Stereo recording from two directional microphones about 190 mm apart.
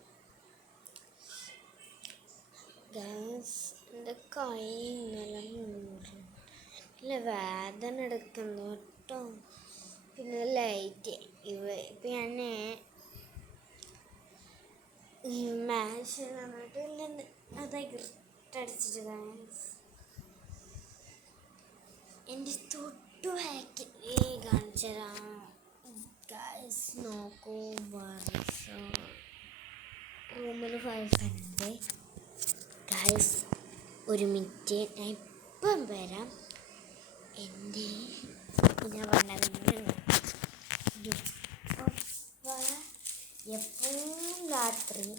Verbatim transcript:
Guys, എൻ്റെ കൈ ഇന്നലെ ഇല്ല വേദന എടുക്കുന്നു കേട്ടോ. പിന്നെ ലൈറ്റ് ഇവ ഇപ്പം ഞാൻ മാച്ച് നന്നായിട്ട് അതായി ഇട്ടടിച്ചിട്ട് ഗൈസ് എൻ്റെ തൊട്ടു ബാക്കിൽ കാണിച്ചു തരാം ഗൈസ്. നോക്കൂ, വർഷം റൂമിൽ വൈഫുണ്ട് ഗൈസ്. ഒരു മിനിറ്റ്, ഞാൻ ഇപ്പം വരാം. എൻ്റെ ഞാൻ പറഞ്ഞത് എപ്പോഴും രാത്രി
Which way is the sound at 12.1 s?
5° left (ahead or behind).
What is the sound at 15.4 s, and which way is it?
A child's voice, centre (ahead or behind).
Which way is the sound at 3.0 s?
20° right (ahead or behind).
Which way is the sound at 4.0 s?
Centre (ahead or behind).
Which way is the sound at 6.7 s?
Centre (ahead or behind).